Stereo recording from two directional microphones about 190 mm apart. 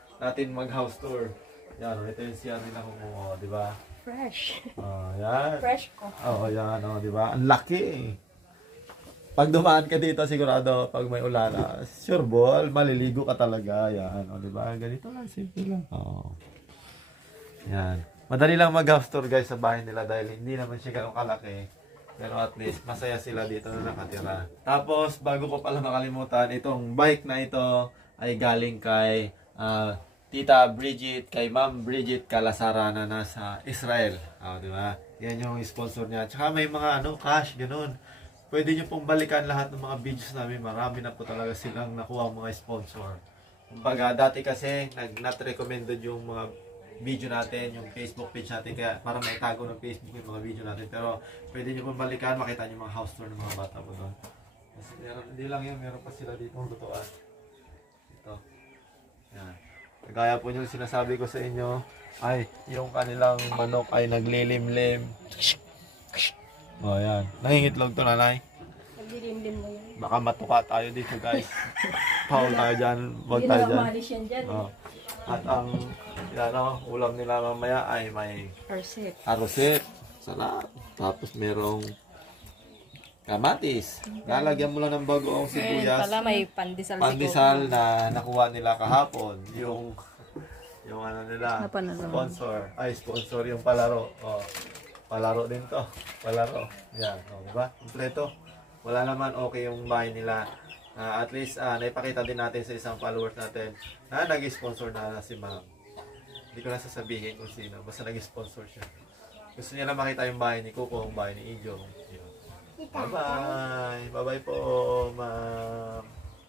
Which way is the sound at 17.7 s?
10° right (ahead or behind).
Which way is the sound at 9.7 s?
15° right (ahead or behind).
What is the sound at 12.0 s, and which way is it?
Speech, 20° left (ahead or behind).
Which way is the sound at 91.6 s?
15° right (ahead or behind).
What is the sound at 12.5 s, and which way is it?
Speech, 20° right (ahead or behind).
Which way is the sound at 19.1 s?
Centre (ahead or behind).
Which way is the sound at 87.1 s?
30° left (ahead or behind).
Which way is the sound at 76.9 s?
10° left (ahead or behind).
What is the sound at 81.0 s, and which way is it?
Speech, 25° left (ahead or behind).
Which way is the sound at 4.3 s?
45° right (ahead or behind).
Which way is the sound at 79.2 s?
25° left (ahead or behind).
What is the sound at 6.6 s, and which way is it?
A man's voice, 5° right (ahead or behind).